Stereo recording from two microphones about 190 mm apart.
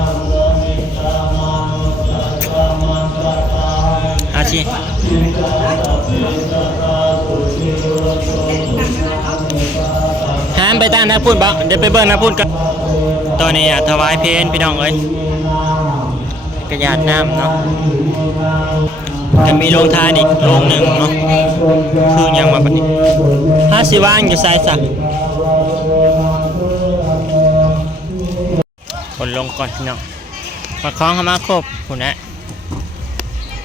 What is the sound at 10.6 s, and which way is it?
Speech, 25° right (ahead or behind).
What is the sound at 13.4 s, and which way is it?
A man's voice, centre (ahead or behind).